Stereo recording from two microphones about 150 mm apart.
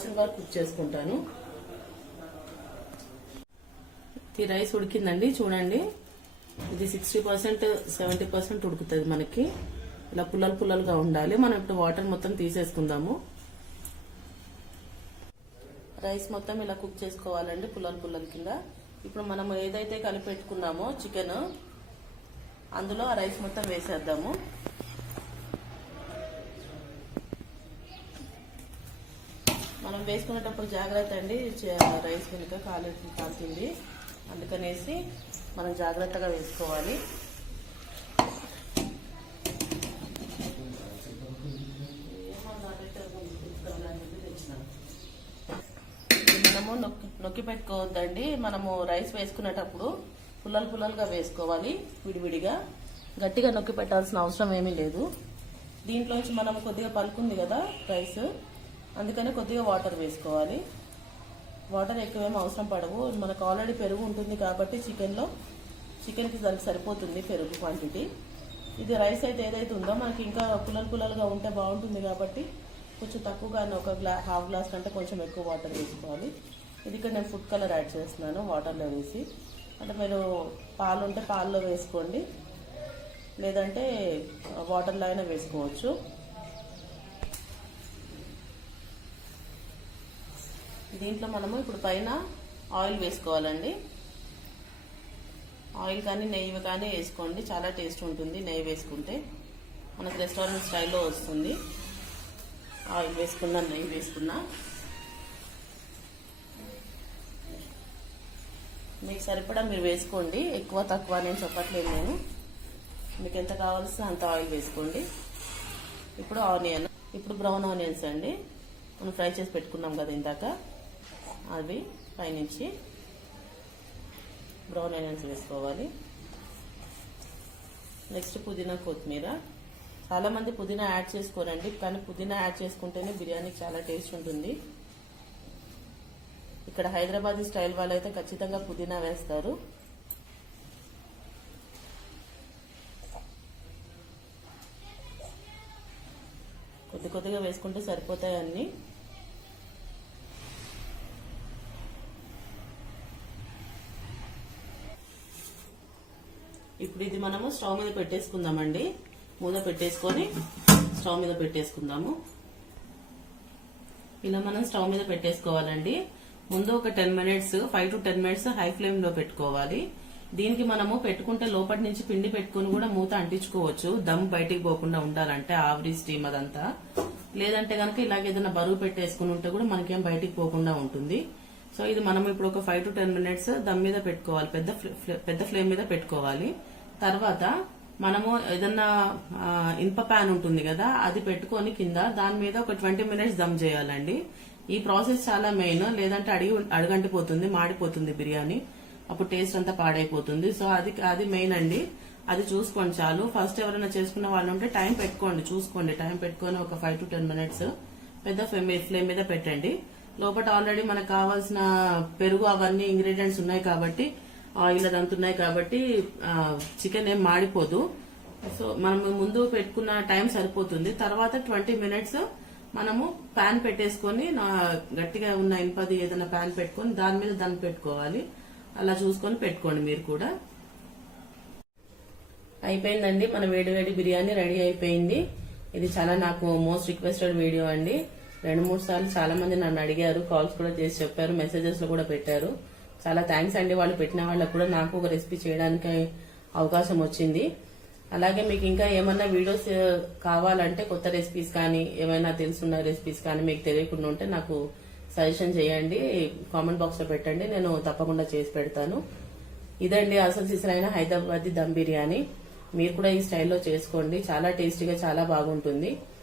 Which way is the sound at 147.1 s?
40° right (ahead or behind).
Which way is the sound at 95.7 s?
25° right (ahead or behind).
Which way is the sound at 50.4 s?
15° right (ahead or behind).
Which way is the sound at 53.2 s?
30° right (ahead or behind).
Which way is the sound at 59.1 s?
40° right (ahead or behind).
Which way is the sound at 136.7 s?
30° right (ahead or behind).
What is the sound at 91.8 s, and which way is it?
A woman's voice, 20° right (ahead or behind).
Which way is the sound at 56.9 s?
40° right (ahead or behind).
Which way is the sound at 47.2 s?
5° left (ahead or behind).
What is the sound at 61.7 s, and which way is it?
A woman's voice, 35° right (ahead or behind).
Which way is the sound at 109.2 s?
35° right (ahead or behind).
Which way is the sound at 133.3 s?
35° right (ahead or behind).